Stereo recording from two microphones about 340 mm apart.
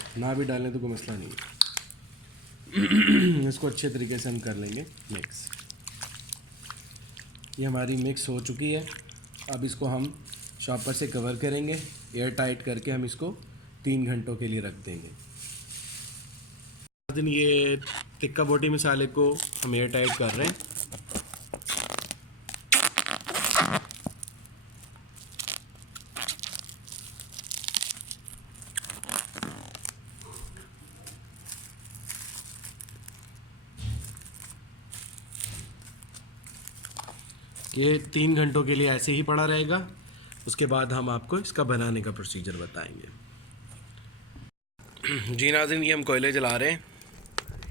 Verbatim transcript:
ना भी डालें तो कोई मसला नहीं है। इसको अच्छे तरीके से हम कर लेंगे मिक्स। ये हमारी मिक्स हो चुकी है। अब इसको हम चॉपर से कवर करेंगे, एयर टाइट करके हम इसको तीन घंटों के लिए रख देंगे। दिन ये टिक्का बोटी मसाले को हम एयर टाइट कर रहे हैं। ये तीन घंटों के लिए ऐसे ही पड़ा रहेगा। उसके बाद हम आपको इसका बनाने का प्रोसीजर बताएंगे। जी नाज़रीन, ये हम कोयले जला रहे हैं।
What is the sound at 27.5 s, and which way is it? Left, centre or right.
Crumpling, centre.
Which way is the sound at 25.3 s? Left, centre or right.
Centre.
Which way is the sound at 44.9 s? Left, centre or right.
Centre.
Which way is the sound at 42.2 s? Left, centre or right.
Centre.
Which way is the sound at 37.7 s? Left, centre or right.
Centre.